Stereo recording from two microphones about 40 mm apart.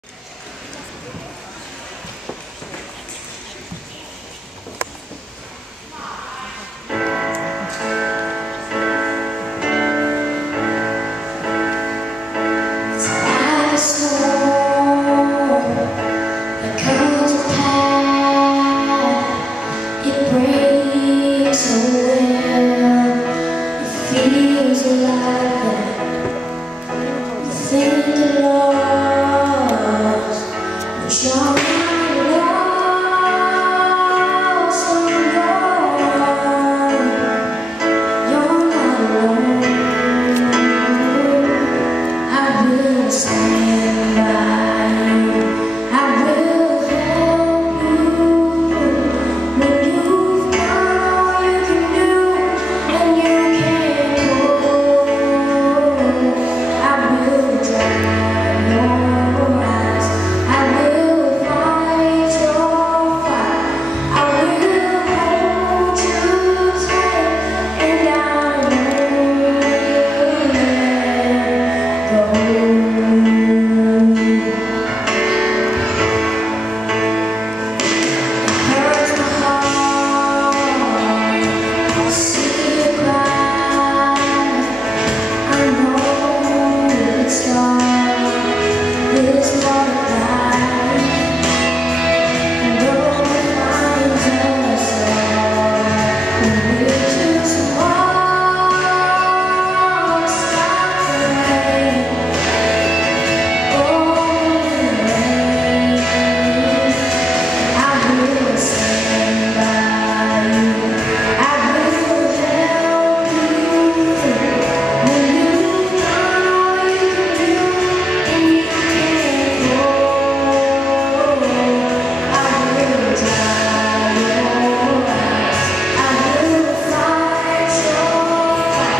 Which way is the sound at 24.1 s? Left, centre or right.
Centre.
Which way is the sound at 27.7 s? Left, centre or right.
Centre.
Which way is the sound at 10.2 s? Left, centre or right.
Centre.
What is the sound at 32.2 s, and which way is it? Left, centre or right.
Music, centre.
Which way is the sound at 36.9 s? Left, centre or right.
Centre.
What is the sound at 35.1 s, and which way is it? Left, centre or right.
Music, centre.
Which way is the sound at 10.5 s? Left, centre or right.
Right.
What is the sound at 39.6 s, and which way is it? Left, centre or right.
Music, centre.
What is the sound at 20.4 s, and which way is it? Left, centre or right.
Music, centre.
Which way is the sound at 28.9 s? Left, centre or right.
Centre.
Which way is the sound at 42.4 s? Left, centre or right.
Centre.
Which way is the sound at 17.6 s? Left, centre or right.
Centre.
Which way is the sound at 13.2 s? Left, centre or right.
Centre.